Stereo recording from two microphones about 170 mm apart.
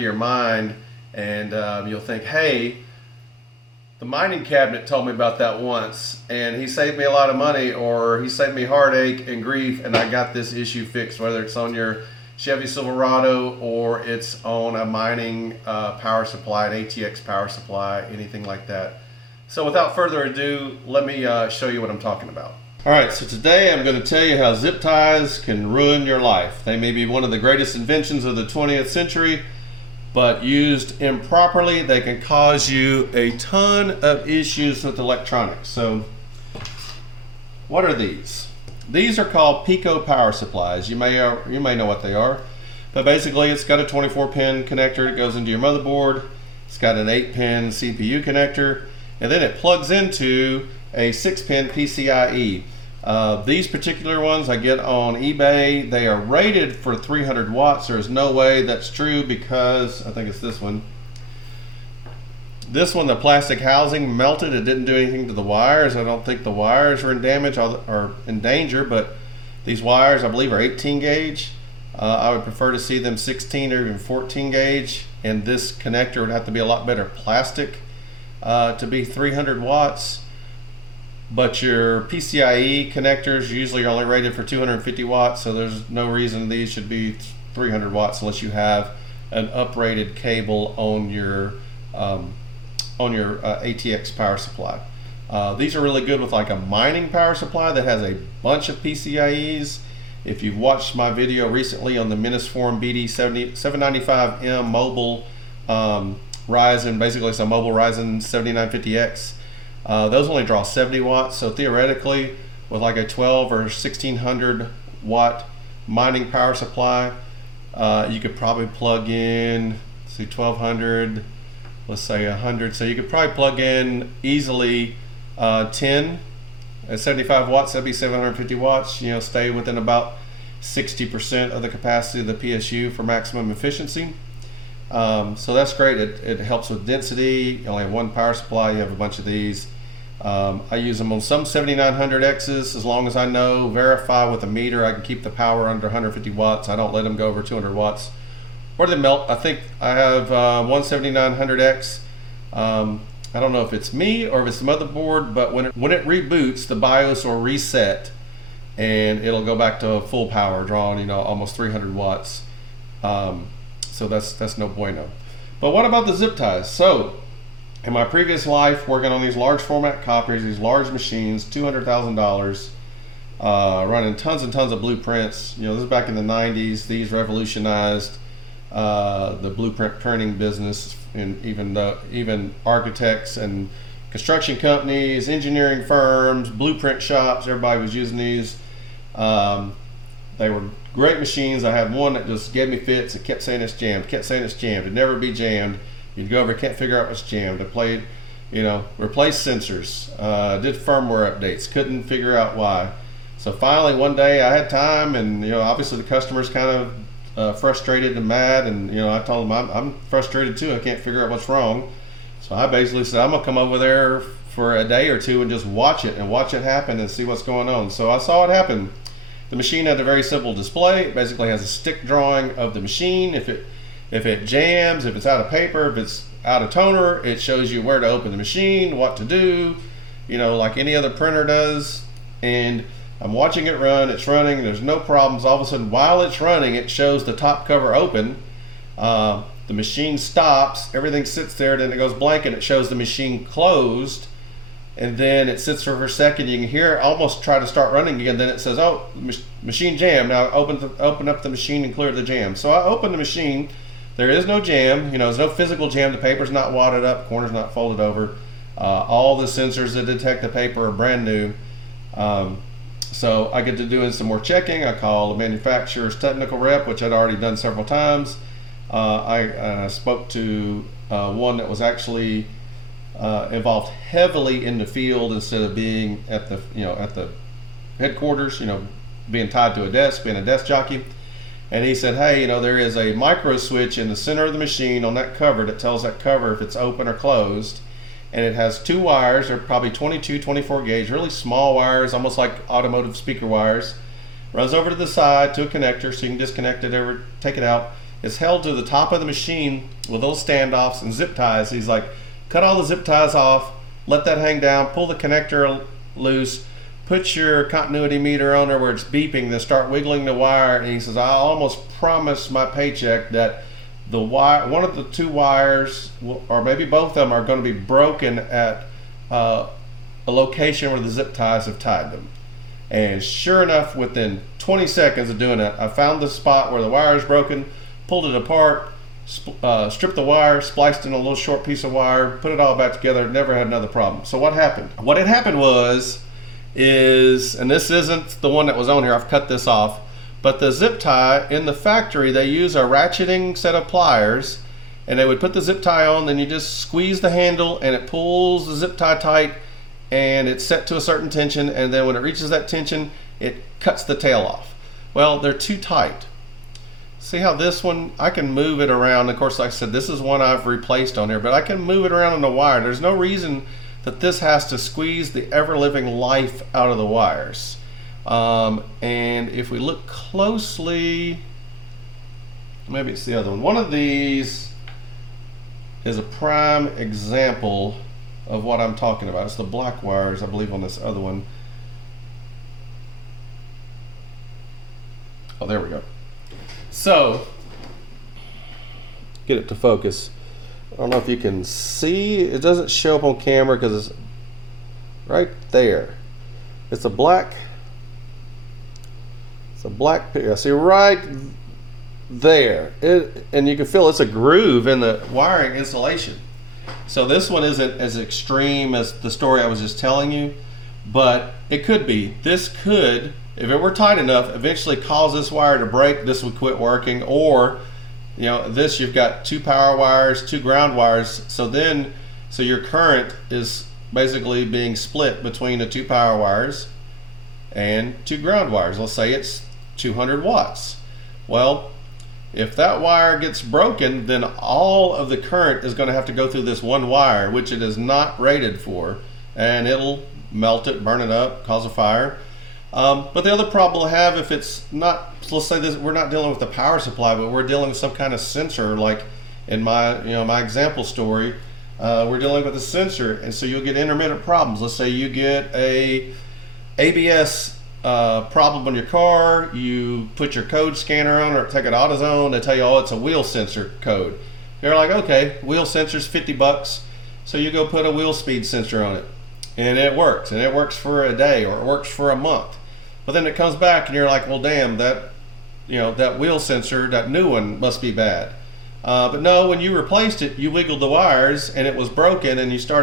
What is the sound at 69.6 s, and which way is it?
Speech, 45° right (ahead or behind).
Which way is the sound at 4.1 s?
5° left (ahead or behind).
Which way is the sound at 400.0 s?
25° right (ahead or behind).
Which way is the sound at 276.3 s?
45° right (ahead or behind).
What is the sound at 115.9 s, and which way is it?
Speech, 50° right (ahead or behind).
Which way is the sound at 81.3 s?
50° right (ahead or behind).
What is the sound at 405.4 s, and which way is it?
Speech, 50° right (ahead or behind).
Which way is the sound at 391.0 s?
20° right (ahead or behind).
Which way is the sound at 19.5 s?
5° left (ahead or behind).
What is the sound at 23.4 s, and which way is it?
Speech, 50° right (ahead or behind).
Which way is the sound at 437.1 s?
45° right (ahead or behind).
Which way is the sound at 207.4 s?
45° right (ahead or behind).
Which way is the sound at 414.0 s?
40° right (ahead or behind).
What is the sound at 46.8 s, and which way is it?
Speech, 45° right (ahead or behind).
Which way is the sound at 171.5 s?
40° right (ahead or behind).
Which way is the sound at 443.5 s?
40° right (ahead or behind).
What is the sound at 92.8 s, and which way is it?
Speech, 50° right (ahead or behind).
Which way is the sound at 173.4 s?
45° right (ahead or behind).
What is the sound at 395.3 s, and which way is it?
Speech, 25° right (ahead or behind).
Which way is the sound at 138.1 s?
45° right (ahead or behind).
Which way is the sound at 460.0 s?
50° right (ahead or behind).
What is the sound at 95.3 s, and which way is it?
Speech, 45° right (ahead or behind).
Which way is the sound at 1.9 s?
5° left (ahead or behind).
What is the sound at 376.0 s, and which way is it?
Speech, 40° right (ahead or behind).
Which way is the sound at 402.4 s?
25° right (ahead or behind).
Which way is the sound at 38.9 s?
50° right (ahead or behind).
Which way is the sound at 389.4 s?
30° right (ahead or behind).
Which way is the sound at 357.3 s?
40° right (ahead or behind).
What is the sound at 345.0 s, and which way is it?
Speech, 40° right (ahead or behind).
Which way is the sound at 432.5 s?
40° right (ahead or behind).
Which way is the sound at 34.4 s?
45° right (ahead or behind).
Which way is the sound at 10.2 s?
5° left (ahead or behind).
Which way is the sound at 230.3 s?
55° right (ahead or behind).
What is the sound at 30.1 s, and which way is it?
Speech, 50° right (ahead or behind).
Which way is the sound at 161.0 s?
50° right (ahead or behind).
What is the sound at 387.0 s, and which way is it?
Speech, 60° right (ahead or behind).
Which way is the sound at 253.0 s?
45° right (ahead or behind).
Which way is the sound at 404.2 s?
10° right (ahead or behind).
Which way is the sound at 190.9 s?
45° right (ahead or behind).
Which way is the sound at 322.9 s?
50° right (ahead or behind).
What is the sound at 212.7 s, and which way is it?
Speech, 50° right (ahead or behind).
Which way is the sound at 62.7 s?
50° right (ahead or behind).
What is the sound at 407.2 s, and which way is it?
Speech, 40° right (ahead or behind).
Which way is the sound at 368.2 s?
40° right (ahead or behind).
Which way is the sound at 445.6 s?
45° right (ahead or behind).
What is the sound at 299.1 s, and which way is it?
Speech, 50° right (ahead or behind).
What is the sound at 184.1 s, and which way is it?
Speech, 50° right (ahead or behind).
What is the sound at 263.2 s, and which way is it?
Speech, 45° right (ahead or behind).